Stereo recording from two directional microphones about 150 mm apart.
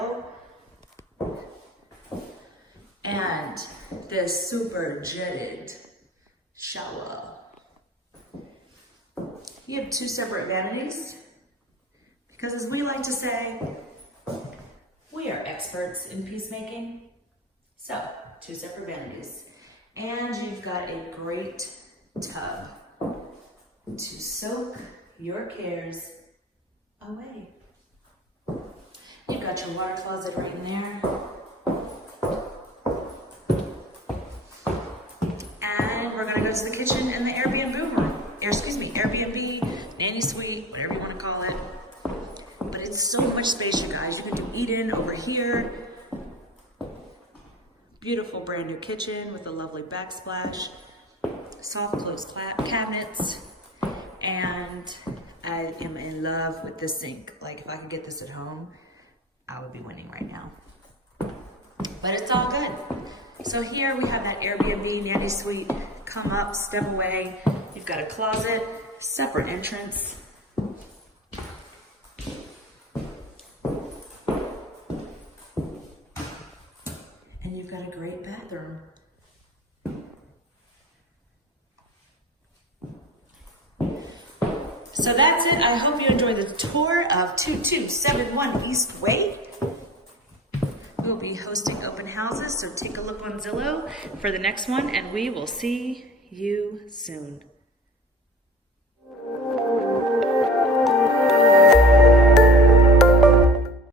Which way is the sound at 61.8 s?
25° right (ahead or behind).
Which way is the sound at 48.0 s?
25° right (ahead or behind).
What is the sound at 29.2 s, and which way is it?
A man's voice, 25° right (ahead or behind).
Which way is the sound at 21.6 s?
20° right (ahead or behind).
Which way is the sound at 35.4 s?
15° right (ahead or behind).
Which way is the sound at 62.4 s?
25° right (ahead or behind).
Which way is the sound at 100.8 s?
Centre (ahead or behind).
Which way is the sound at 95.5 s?
Centre (ahead or behind).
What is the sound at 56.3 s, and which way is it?
Speech, 25° right (ahead or behind).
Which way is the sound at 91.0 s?
20° right (ahead or behind).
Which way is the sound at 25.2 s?
15° right (ahead or behind).